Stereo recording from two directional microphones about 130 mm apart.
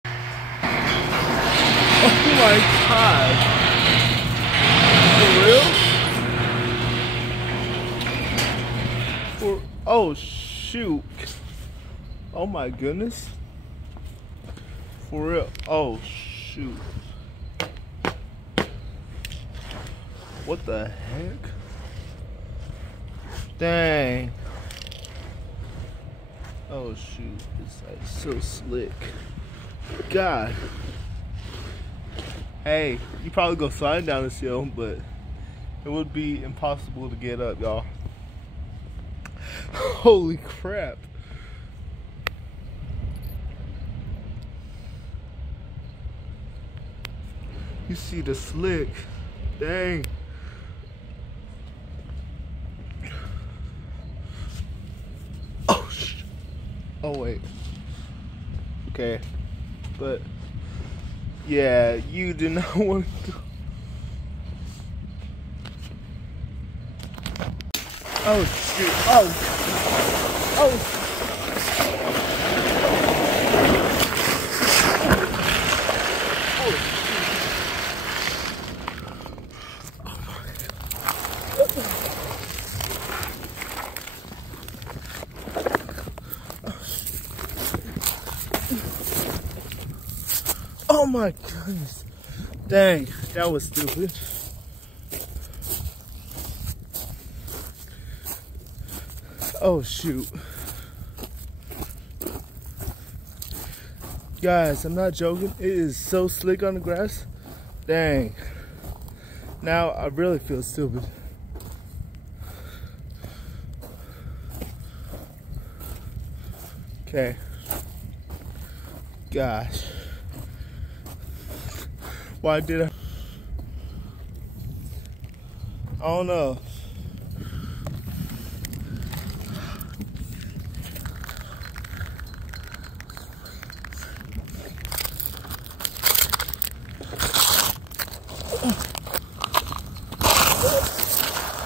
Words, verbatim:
Oh my god! For real? For, oh shoot! Oh my goodness! For real? Oh shoot! What the heck? Dang! Oh shoot! It's like so slick. God. Hey, you probably go sliding down this hill, but it would be impossible to get up, y'all. Holy crap. You see the slick. Dang. Oh, sh oh wait. Okay. But yeah, you do not want to. Oh shoot! Oh! Oh! Oh! Oh my God! Oh my goodness. Dang, that was stupid. Oh shoot. Guys, I'm not joking. It is so slick on the grass. Dang. Now I really feel stupid. Okay. Gosh. Why did I? I don't know.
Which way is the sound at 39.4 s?
25° left (ahead or behind).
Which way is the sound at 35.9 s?
30° left (ahead or behind).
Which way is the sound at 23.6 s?
35° left (ahead or behind).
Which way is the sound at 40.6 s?
15° left (ahead or behind).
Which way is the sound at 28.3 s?
30° left (ahead or behind).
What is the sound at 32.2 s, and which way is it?
Speech, 20° left (ahead or behind).